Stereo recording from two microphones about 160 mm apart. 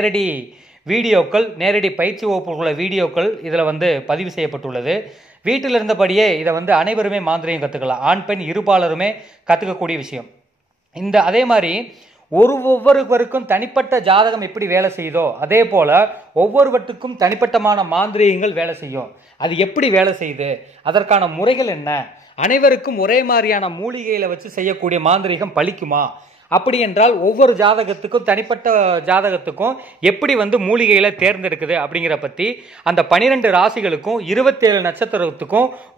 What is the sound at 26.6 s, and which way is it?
Speech, 40° left (ahead or behind).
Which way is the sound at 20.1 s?
45° right (ahead or behind).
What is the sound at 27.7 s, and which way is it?
A man's voice, 40° right (ahead or behind).